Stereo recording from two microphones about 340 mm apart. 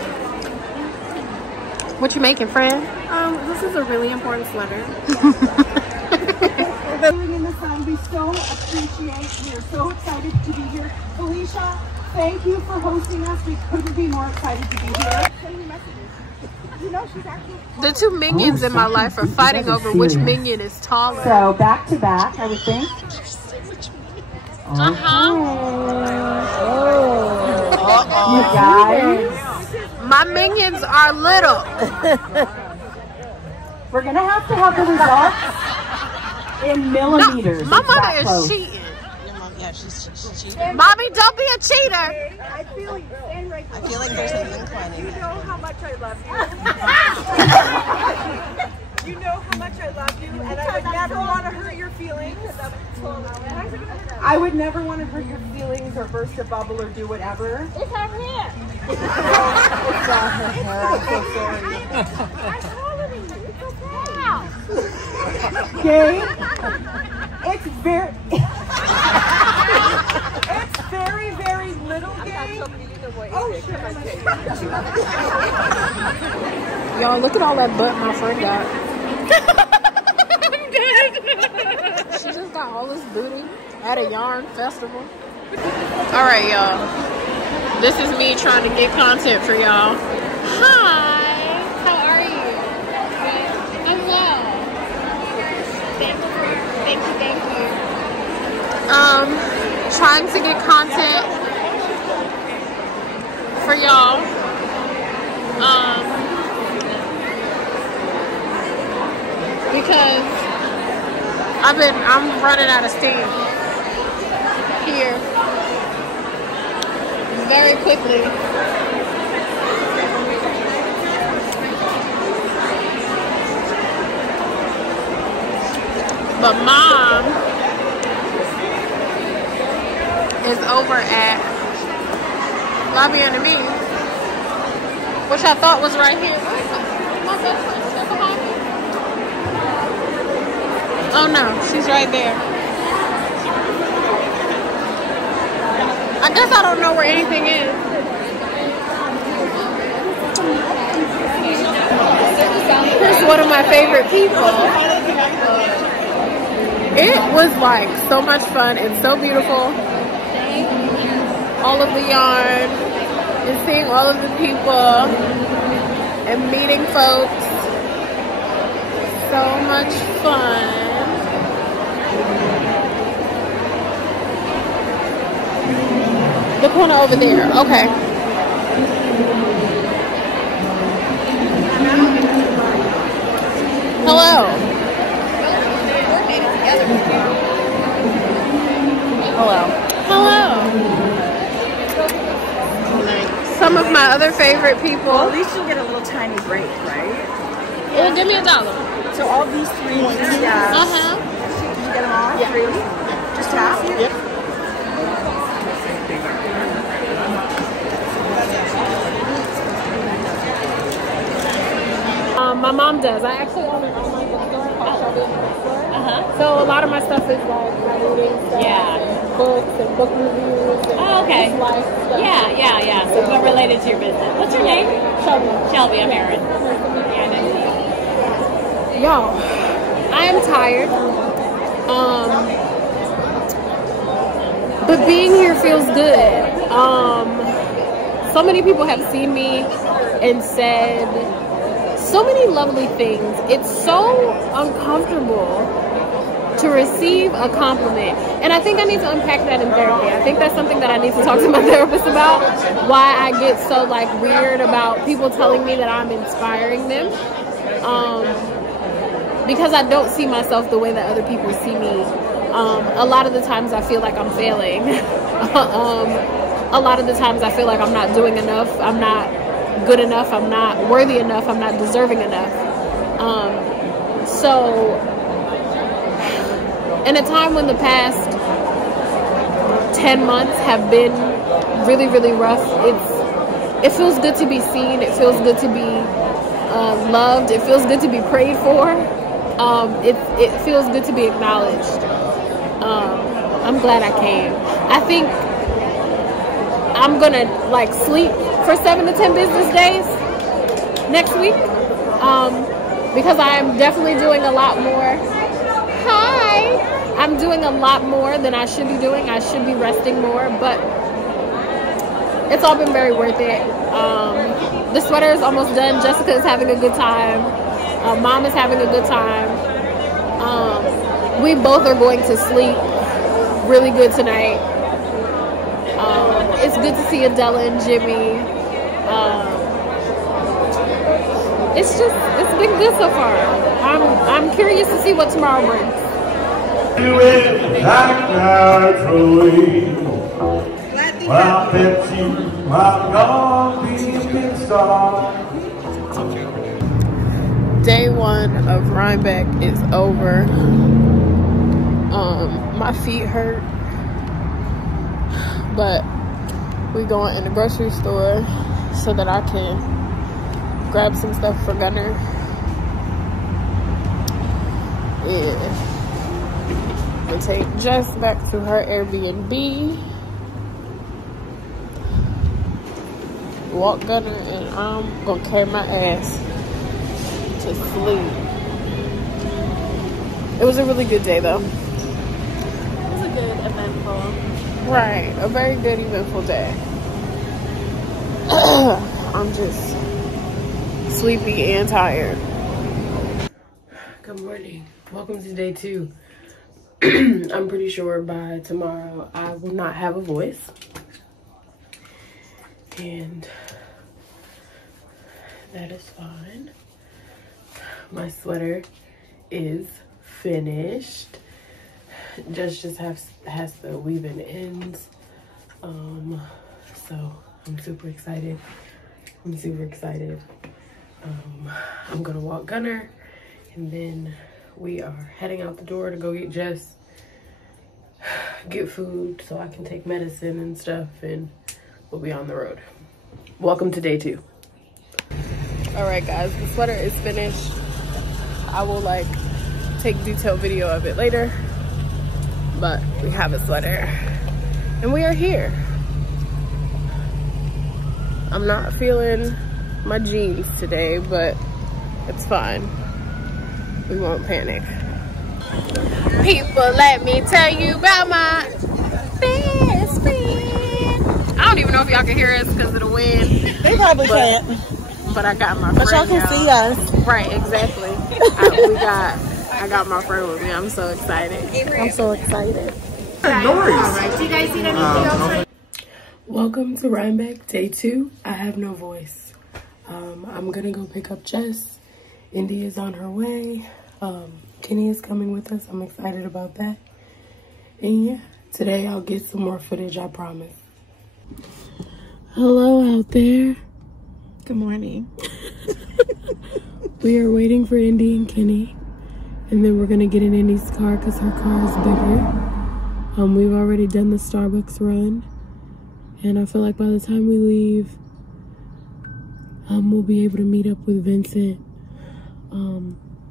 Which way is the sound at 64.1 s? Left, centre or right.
Centre.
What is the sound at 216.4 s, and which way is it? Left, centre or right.
A woman's voice, centre.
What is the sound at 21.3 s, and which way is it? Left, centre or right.
A woman's voice, centre.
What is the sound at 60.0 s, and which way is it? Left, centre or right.
Speech, centre.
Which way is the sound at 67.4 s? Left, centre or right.
Centre.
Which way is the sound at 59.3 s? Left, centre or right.
Centre.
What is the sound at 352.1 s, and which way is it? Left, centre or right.
Vehicle, centre.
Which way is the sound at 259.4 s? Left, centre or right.
Centre.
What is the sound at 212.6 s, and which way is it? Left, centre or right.
A woman's voice, centre.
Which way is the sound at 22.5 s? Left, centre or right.
Centre.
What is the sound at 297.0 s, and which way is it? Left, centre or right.
A woman's voice, centre.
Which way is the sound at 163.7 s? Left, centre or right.
Centre.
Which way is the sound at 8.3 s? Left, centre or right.
Centre.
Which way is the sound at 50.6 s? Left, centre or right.
Centre.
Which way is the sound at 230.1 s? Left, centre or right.
Centre.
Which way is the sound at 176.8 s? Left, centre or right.
Centre.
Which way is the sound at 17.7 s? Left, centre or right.
Centre.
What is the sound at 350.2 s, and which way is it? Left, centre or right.
Speech, centre.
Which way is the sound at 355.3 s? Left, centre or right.
Centre.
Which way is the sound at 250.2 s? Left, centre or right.
Centre.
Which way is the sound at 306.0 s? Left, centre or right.
Centre.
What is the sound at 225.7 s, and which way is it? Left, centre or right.
Speech, centre.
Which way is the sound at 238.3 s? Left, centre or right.
Centre.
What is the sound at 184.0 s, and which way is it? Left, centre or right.
Speech, centre.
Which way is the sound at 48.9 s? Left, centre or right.
Centre.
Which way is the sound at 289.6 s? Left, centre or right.
Centre.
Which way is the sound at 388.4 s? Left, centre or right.
Centre.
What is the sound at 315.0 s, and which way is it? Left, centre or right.
A woman's voice, centre.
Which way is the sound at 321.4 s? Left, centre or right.
Centre.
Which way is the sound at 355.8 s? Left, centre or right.
Centre.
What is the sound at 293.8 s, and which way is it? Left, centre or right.
A woman's voice, centre.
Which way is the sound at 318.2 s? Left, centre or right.
Centre.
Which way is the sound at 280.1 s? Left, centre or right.
Centre.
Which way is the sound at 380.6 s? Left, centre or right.
Centre.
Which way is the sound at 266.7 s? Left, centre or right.
Centre.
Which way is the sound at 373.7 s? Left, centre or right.
Centre.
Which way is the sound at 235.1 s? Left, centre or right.
Centre.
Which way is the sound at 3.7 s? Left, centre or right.
Centre.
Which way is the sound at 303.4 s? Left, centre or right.
Centre.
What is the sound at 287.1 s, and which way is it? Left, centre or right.
A woman's voice, centre.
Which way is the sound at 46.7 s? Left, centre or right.
Centre.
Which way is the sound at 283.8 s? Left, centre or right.
Centre.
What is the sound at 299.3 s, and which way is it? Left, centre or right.
A woman's voice, centre.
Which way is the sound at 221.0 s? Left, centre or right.
Centre.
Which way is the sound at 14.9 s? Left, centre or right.
Centre.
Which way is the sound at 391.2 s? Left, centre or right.
Centre.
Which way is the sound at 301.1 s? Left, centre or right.
Centre.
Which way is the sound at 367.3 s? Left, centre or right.
Centre.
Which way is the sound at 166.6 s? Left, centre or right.
Centre.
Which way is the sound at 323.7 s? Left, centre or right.
Centre.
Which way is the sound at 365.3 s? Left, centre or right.
Centre.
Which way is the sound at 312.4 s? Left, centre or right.
Centre.